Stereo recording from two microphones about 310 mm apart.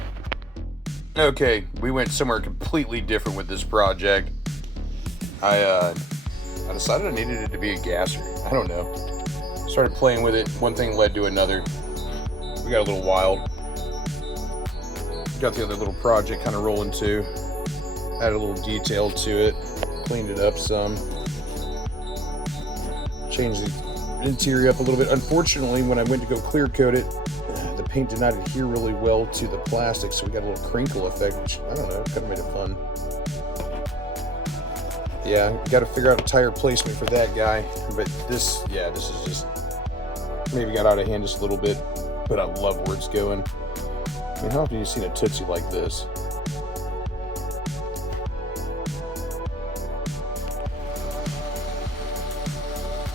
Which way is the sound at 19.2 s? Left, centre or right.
Centre.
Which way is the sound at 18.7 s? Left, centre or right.
Centre.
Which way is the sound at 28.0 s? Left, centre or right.
Right.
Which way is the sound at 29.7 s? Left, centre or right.
Right.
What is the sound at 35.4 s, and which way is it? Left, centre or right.
Speech, right.